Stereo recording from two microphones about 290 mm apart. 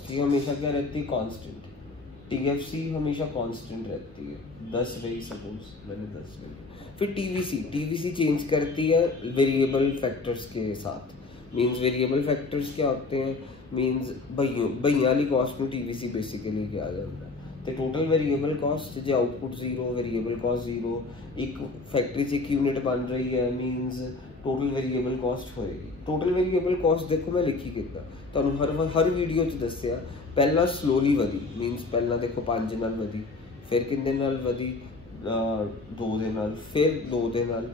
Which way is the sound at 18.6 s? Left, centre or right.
Centre.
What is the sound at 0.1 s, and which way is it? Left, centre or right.
Speech, centre.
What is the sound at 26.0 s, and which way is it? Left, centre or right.
A man's voice, centre.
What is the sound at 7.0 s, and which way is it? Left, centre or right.
A man's voice, centre.